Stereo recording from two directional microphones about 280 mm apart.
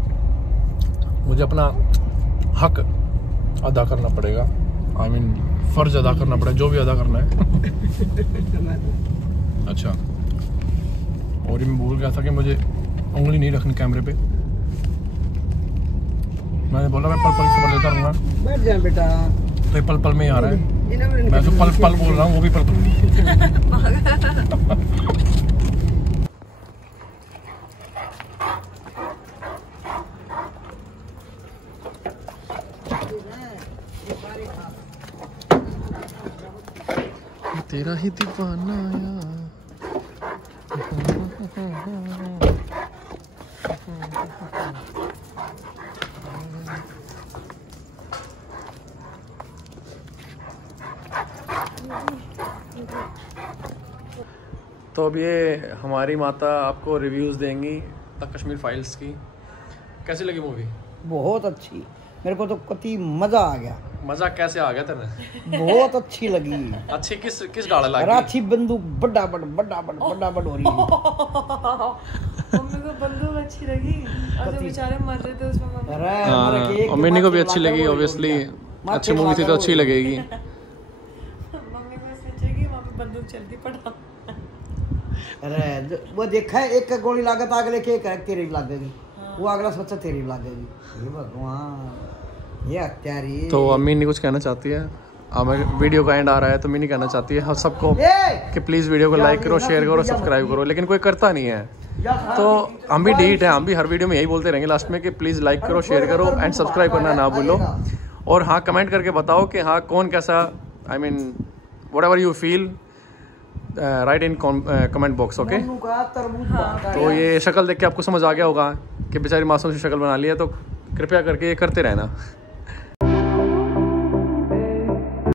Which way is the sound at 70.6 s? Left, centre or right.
Right.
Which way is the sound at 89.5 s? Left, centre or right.
Centre.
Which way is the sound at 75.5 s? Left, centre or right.
Centre.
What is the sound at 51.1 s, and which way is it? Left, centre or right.
Dog, centre.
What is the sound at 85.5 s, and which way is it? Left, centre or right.
Speech, centre.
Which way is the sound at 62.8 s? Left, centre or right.
Right.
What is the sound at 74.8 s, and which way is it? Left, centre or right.
Speech, right.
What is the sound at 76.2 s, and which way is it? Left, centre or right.
A man's voice, right.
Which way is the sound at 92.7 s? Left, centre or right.
Centre.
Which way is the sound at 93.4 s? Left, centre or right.
Centre.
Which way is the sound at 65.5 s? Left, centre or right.
Right.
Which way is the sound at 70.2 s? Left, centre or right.
Centre.